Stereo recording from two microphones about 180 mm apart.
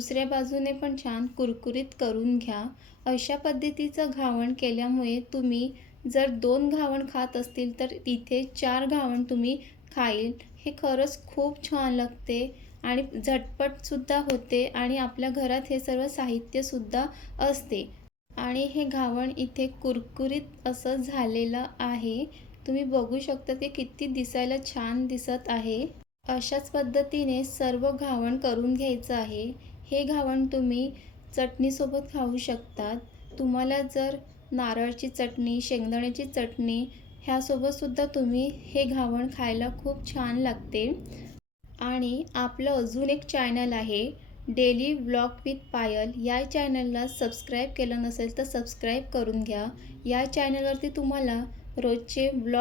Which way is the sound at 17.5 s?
50° left (ahead or behind).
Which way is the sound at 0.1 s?
45° left (ahead or behind).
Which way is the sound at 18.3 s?
45° left (ahead or behind).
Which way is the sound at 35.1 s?
45° left (ahead or behind).